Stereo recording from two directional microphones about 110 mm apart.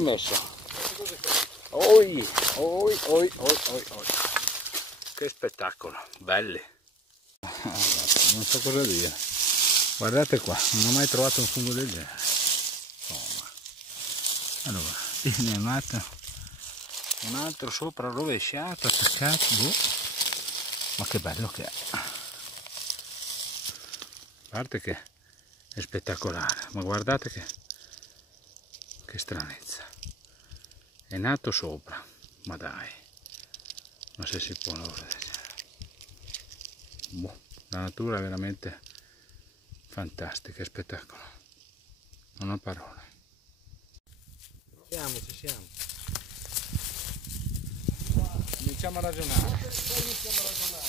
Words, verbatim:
messo. Oi, oi, oi, oi, oi, oi. Che spettacolo, belli. Non so cosa dire. Guardate qua, non ho mai trovato un fungo del genere. Oh, allora, ne è matto. Un altro sopra rovesciato, attaccato. Boh. Ma che bello che è. A parte che è spettacolare, ma guardate che, che stranezza. È nato sopra, ma dai, ma se si può, boh, la natura è veramente fantastica, è spettacolo, non ho parole. Ci siamo, ci siamo. Cominciamo a ragionare. Cominciamo a ragionare.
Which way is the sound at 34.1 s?
20° left (ahead or behind).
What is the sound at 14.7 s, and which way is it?
Speech, 35° left (ahead or behind).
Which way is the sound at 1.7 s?
5° left (ahead or behind).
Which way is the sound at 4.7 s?
20° left (ahead or behind).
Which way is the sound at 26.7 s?
35° left (ahead or behind).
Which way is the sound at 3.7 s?
15° left (ahead or behind).